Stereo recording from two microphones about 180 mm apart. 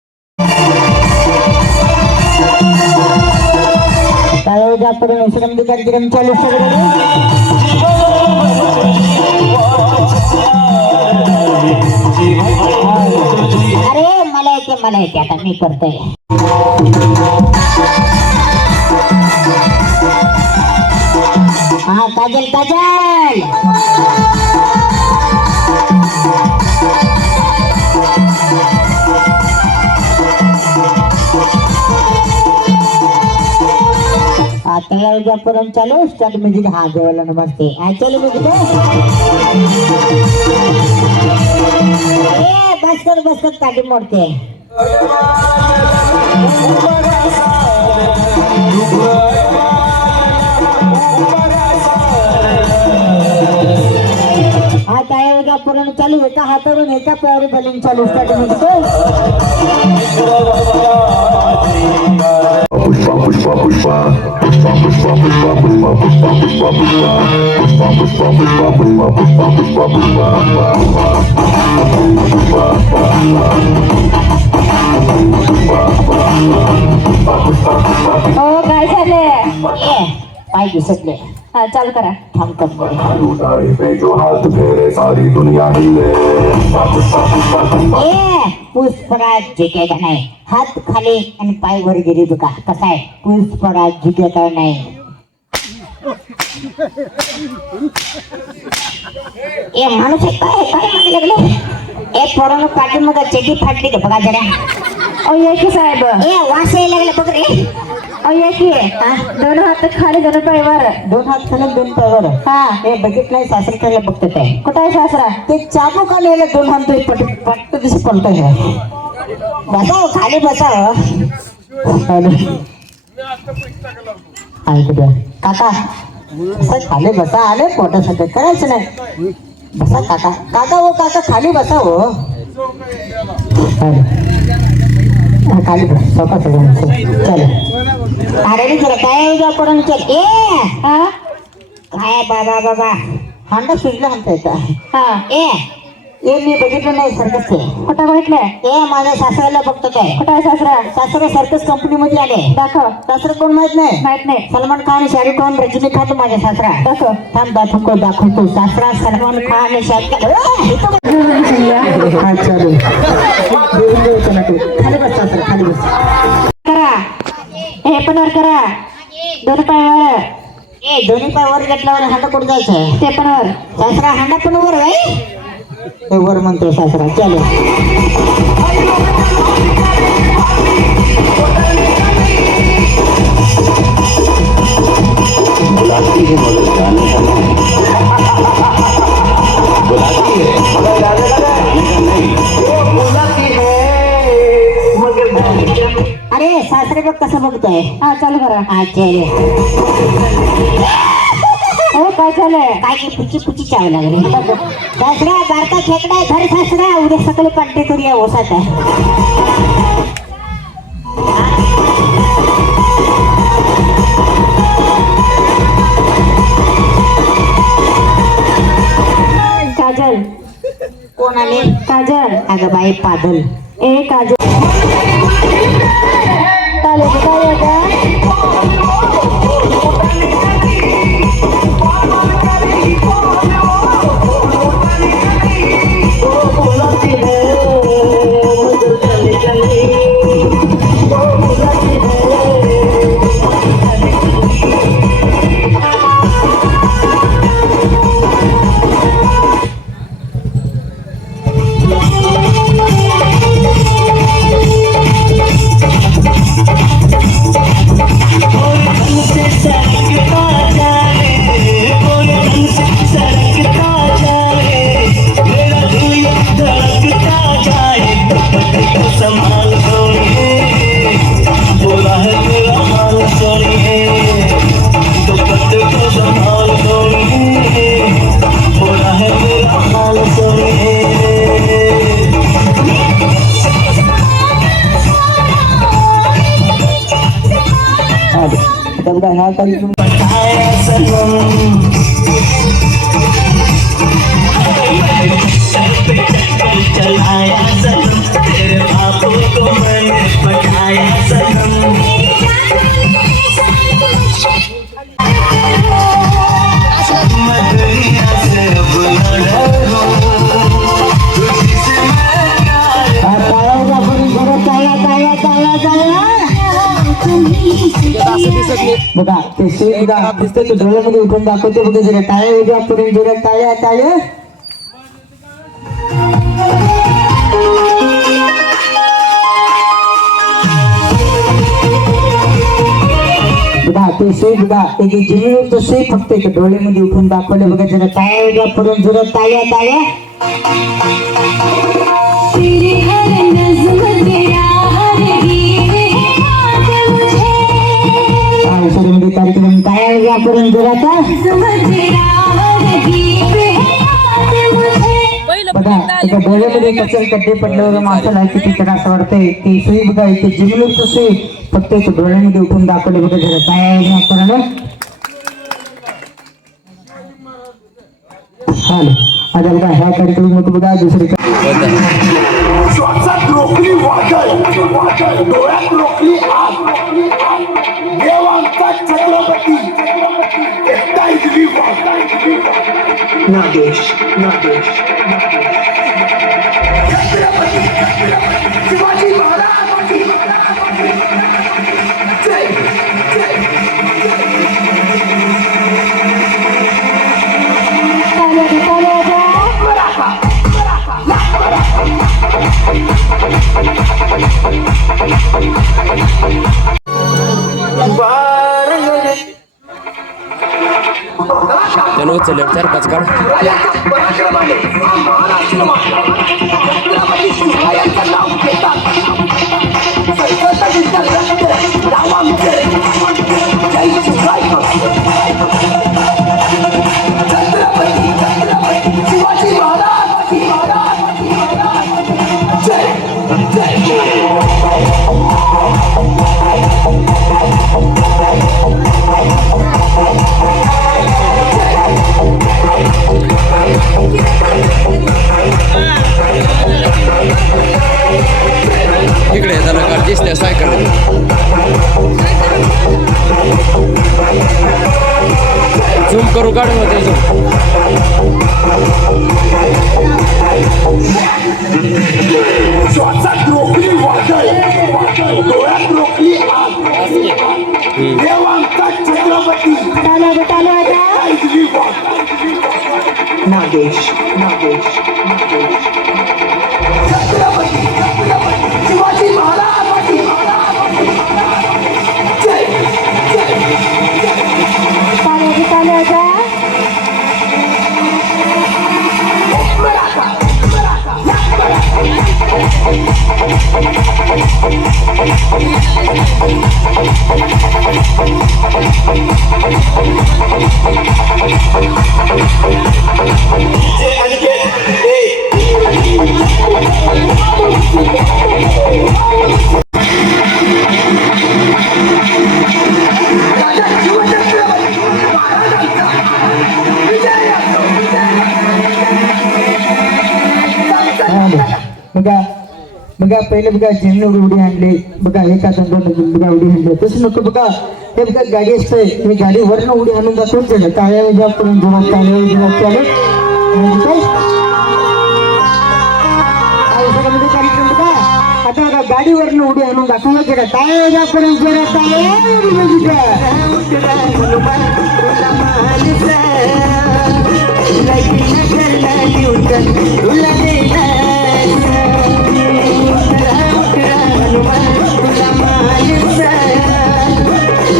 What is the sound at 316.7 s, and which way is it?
Music, 40° left (ahead or behind).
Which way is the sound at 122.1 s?
15° left (ahead or behind).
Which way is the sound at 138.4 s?
30° left (ahead or behind).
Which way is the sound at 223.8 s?
40° left (ahead or behind).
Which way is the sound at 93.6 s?
30° left (ahead or behind).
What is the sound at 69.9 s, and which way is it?
Music, 35° left (ahead or behind).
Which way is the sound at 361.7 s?
40° left (ahead or behind).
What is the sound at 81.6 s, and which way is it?
A woman's voice, 30° left (ahead or behind).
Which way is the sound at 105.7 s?
40° left (ahead or behind).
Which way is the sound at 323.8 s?
40° left (ahead or behind).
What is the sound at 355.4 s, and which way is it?
Music, 40° right (ahead or behind).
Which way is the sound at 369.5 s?
40° left (ahead or behind).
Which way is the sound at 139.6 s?
30° left (ahead or behind).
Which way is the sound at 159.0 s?
35° left (ahead or behind).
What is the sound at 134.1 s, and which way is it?
Vehicle, 55° right (ahead or behind).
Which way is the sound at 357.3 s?
30° left (ahead or behind).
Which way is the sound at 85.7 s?
35° left (ahead or behind).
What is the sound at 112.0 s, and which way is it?
A man's voice, 35° left (ahead or behind).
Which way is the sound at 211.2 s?
35° left (ahead or behind).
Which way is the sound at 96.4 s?
Centre (ahead or behind).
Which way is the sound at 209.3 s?
40° left (ahead or behind).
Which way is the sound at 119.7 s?
35° left (ahead or behind).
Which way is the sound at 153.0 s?
35° left (ahead or behind).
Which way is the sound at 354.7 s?
30° left (ahead or behind).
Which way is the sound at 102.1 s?
30° left (ahead or behind).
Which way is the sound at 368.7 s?
40° left (ahead or behind).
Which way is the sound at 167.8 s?
35° left (ahead or behind).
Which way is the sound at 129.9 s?
30° left (ahead or behind).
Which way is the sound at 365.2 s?
25° left (ahead or behind).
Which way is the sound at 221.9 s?
40° left (ahead or behind).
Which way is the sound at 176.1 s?
35° left (ahead or behind).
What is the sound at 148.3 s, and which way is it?
A woman's voice, 20° left (ahead or behind).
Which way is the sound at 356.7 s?
40° right (ahead or behind).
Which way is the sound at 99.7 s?
35° left (ahead or behind).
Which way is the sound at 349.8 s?
40° left (ahead or behind).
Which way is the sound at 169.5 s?
35° left (ahead or behind).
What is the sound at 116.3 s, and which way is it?
A man's voice, 35° left (ahead or behind).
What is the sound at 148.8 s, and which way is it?
Speech, 35° left (ahead or behind).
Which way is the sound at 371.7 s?
45° left (ahead or behind).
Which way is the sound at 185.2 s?
45° left (ahead or behind).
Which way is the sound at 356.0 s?
35° right (ahead or behind).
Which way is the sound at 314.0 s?
40° left (ahead or behind).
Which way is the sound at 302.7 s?
40° left (ahead or behind).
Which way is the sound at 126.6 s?
30° left (ahead or behind).